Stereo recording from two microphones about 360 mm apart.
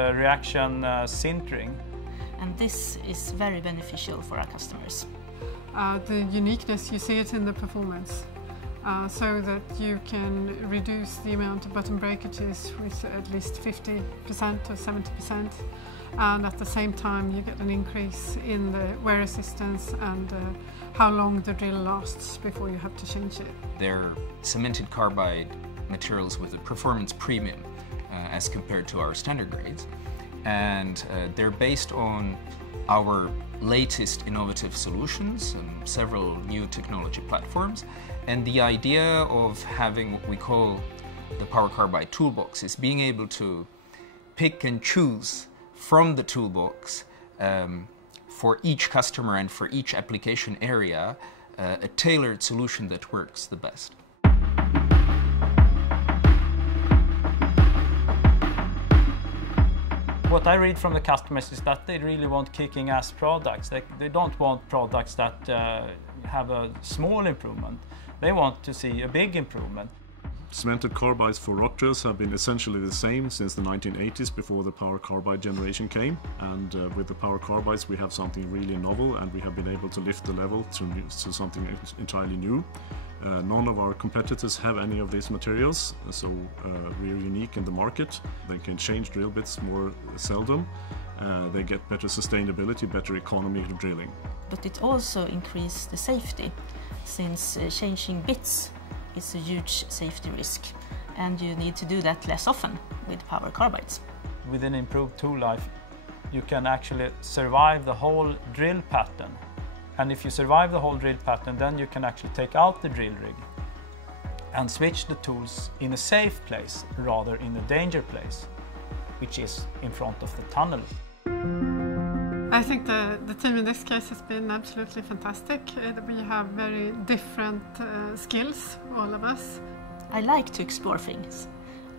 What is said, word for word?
uh, reaction uh, sintering. And this is very beneficial for our customers. Uh, the uniqueness, you see it in the performance, uh, so that you can reduce the amount of button breakages with at least fifty percent or seventy percent, and at the same time you get an increase in the wear resistance and uh, how long the drill lasts before you have to change it. They're cemented carbide materials with a performance premium uh, as compared to our standard grades, and uh, they're based on our latest innovative solutions and several new technology platforms. And the idea of having what we call the Power Carbide toolbox is being able to pick and choose from the toolbox um, for each customer and for each application area uh, a tailored solution that works the best. What I read from the customers is that they really want kicking ass products. They, they don't want products that uh, have a small improvement. They want to see a big improvement. Cemented carbides for rock drills have been essentially the same since the nineteen eighties, before the Power Carbide generation came. And uh, with the Power Carbides we have something really novel, and we have been able to lift the level to, to something entirely new. Uh, none of our competitors have any of these materials, so uh, we're unique in the market. They can change drill bits more seldom. Uh, they get better sustainability, better economy of drilling. But it also increases the safety, since uh, changing bits is a huge safety risk, and you need to do that less often with Power Carbides. With an improved tool life, you can actually survive the whole drill pattern. And if you survive the whole drill pattern, then you can actually take out the drill rig and switch the tools in a safe place rather in a danger place, which is in front of the tunnel. I think the, the team in this case has been absolutely fantastic. We have very different uh, skills, all of us. I like to explore things.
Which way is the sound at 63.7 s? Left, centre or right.
Left.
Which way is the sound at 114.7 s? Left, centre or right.
Left.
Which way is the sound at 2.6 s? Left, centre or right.
Left.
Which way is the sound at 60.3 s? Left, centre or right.
Left.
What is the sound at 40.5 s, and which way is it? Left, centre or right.
Speech, left.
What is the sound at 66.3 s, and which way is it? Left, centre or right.
Speech, left.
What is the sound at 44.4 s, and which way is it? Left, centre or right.
Speech, left.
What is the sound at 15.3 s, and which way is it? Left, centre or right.
A woman's voice, left.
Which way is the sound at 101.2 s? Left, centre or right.
Left.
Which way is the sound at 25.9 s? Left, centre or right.
Left.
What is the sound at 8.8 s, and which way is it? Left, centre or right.
A woman's voice, left.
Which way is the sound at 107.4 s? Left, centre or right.
Left.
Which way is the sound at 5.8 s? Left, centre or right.
Left.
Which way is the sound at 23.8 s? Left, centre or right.
Left.